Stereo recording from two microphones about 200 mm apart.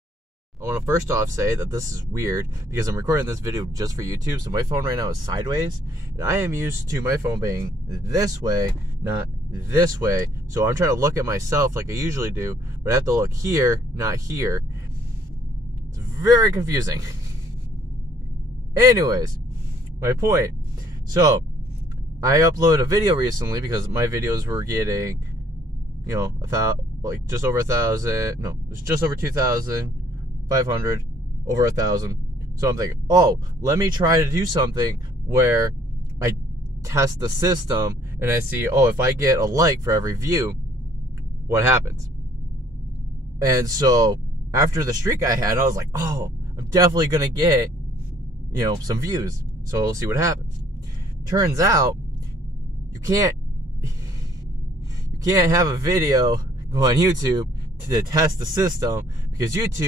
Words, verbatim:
I want to first off say that this is weird because I'm recording this video just for YouTube, so my phone right now is sideways, and I am used to my phone being this way, not this way. So I'm trying to look at myself like I usually do, but I have to look here, not here. It's very confusing. Anyways, my point. So I uploaded a video recently because my videos were getting, you know, a thousand, like just over a thousand. No, it was just over two thousand. five hundred, over a thousand. So I'm thinking, oh, let me try to do something where I test the system and I see, oh, if I get a like for every view, what happens? And so after the streak I had, I was like, oh, I'm definitely gonna get, you know, some views. So we'll see what happens. Turns out you can't you can't have a video go on YouTube to test the system because YouTube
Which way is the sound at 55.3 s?
15° right (ahead or behind).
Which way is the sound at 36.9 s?
15° right (ahead or behind).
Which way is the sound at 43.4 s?
15° right (ahead or behind).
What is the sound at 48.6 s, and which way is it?
Speech, 20° right (ahead or behind).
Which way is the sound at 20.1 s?
15° right (ahead or behind).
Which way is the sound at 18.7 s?
15° right (ahead or behind).